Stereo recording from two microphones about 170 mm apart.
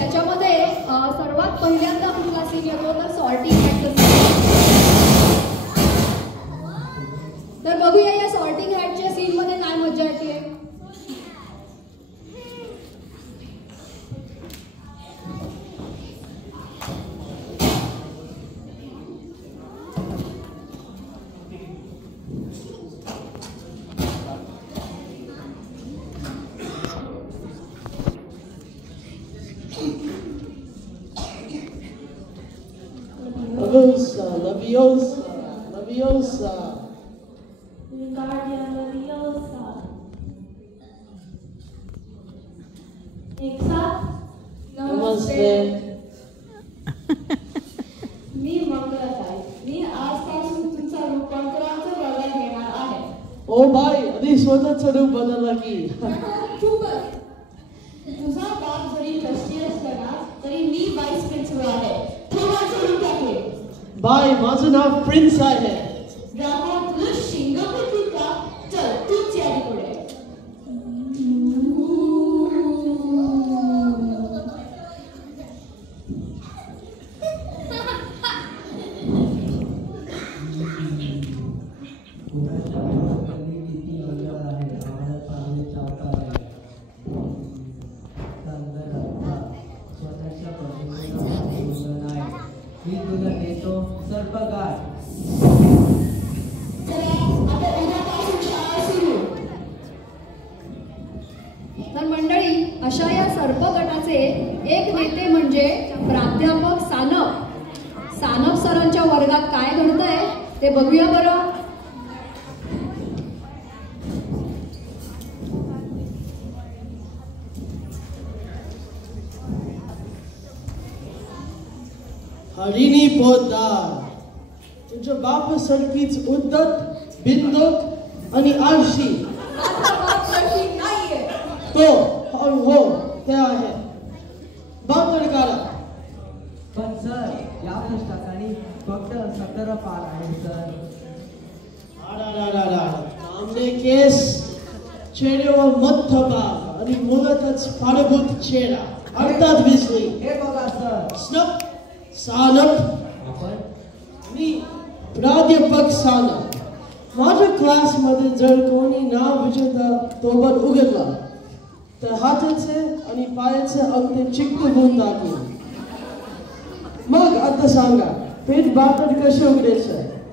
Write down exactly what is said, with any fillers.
त्याच्यामध्ये सर्वात पहिल्यांदा कुठला सीन येतो तर सॉर्टिंग हॅटचा तर बघूया या सॉर्टिंग हॅटच्या सीन मध्ये काय मजा येते. Leviosa, Leviosa, Leviosa. Wingardium Leviosa. एक साथ नमस्ते. मी मंगळताई. मी आजपासून तुमचा रूपांतराचा बदल घेणार आहे. ओ बाई, आधी स्वतःचं रूप बदलला की. तुझा बाप जरी ट्रस्टी असला तरी मी वाइस प्रिन्सिपल आहे. तू माझं रूप आहे. बाई, माझं नाव प्रिन्स आहे. रामा, तुला शिंग होती का? चल तूच यादी पुढे. मी तुला देतो सर्पगार. तर मंडळी, अशा या सर्पगटाचे एक नेते म्हणजे प्राध्यापक सानप. सानप सरांच्या वर्गात काय घडतंय ते बघूया बरं. हरिणी पोद्दार, तुझ्या बाप सारखीच उद्धट, बिंदूक आणि आळशी. तो हो ते आहे. बापर करा. पण सर, या पुस्तकाने फक्त सतरा पान आहे सर. आमने केस चेहऱ्यावर मध्य भाग आणि मुलातच पाडभूत चेहरा अर्थात विसली. हे बघा सर. स्नप सानप. आपण मी प्राध्यापक सानप. माझ्या क्लासमध्ये जर कोणी नाव विचारता तोबर उघडला तर हाताचे आणि पायाचे अगदी चिकटवून टाकले. मग आता सांगा, पेट बाटत कसे उघडायचं?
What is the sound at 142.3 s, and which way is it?
A man's voice, 90° left.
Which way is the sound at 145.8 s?
90° left.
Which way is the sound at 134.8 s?
75° left (ahead or behind).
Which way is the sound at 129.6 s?
20° left (ahead or behind).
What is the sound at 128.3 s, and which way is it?
A man's voice, 75° left (ahead or behind).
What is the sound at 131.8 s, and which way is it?
A man's voice, 75° left (ahead or behind).